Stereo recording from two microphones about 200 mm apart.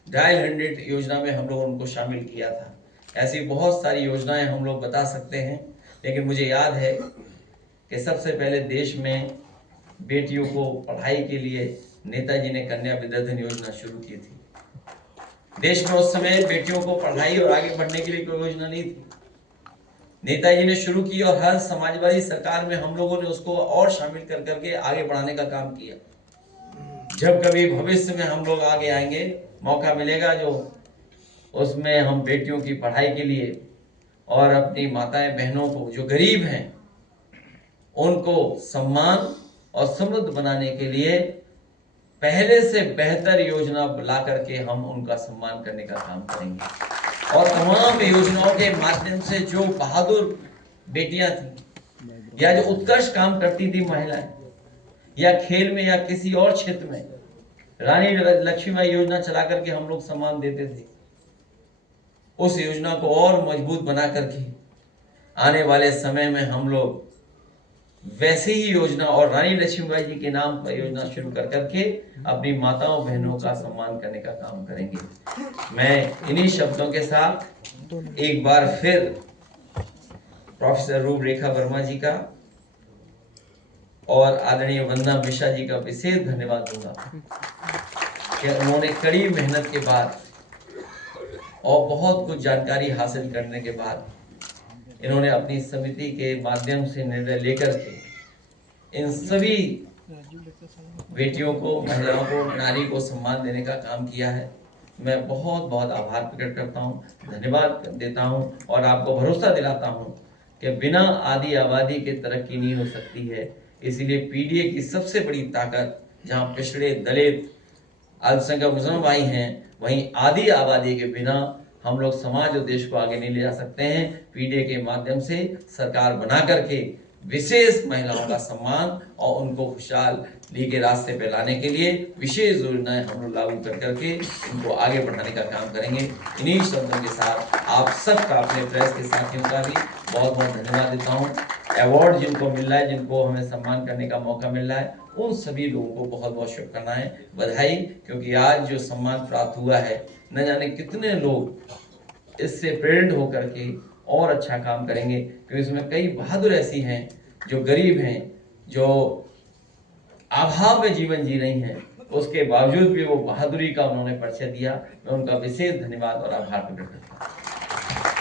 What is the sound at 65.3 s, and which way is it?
Speech, 55° left (ahead or behind).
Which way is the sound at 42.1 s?
55° left (ahead or behind).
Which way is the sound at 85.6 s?
55° left (ahead or behind).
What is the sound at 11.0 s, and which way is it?
Speech, 60° left (ahead or behind).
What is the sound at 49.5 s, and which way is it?
A man's voice, 55° left (ahead or behind).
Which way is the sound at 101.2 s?
55° left (ahead or behind).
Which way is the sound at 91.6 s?
55° left (ahead or behind).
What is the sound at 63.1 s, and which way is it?
Speech, 60° left (ahead or behind).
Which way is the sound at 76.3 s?
55° left (ahead or behind).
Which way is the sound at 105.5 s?
55° left (ahead or behind).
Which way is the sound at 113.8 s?
55° left (ahead or behind).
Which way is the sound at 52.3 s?
60° left (ahead or behind).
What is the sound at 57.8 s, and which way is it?
A man's voice, 55° left (ahead or behind).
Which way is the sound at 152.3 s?
55° left (ahead or behind).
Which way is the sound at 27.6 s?
55° left (ahead or behind).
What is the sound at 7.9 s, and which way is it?
Speech, 55° left (ahead or behind).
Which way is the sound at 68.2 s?
55° left (ahead or behind).